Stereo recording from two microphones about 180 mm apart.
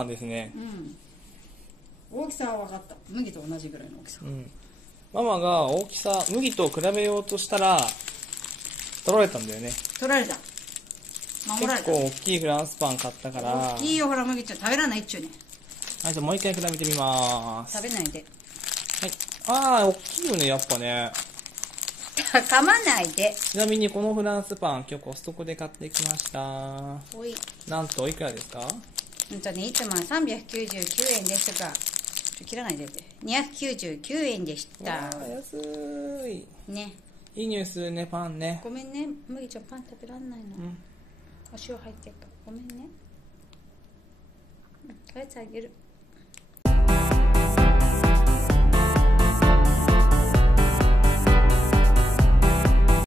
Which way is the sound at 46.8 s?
25° right (ahead or behind).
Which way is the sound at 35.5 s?
20° right (ahead or behind).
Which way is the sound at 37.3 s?
10° right (ahead or behind).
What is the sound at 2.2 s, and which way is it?
Speech, 30° left (ahead or behind).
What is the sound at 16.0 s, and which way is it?
Speech, 10° right (ahead or behind).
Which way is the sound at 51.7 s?
30° right (ahead or behind).